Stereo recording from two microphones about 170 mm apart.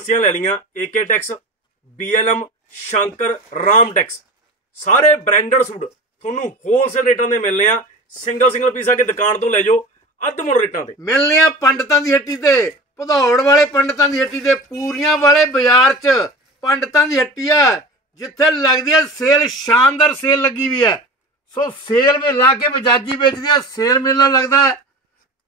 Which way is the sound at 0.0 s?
45° left (ahead or behind).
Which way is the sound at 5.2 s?
45° left (ahead or behind).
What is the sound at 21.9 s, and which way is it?
A man's voice, 20° left (ahead or behind).